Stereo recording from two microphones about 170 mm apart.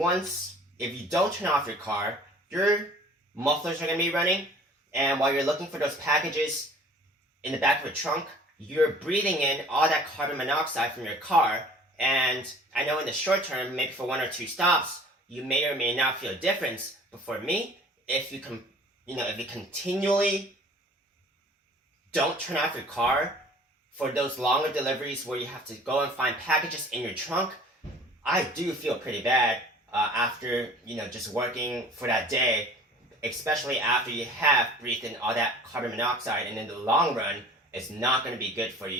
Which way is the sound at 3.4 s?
Centre (ahead or behind).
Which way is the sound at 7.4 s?
Centre (ahead or behind).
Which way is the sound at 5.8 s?
15° right (ahead or behind).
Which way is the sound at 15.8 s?
Centre (ahead or behind).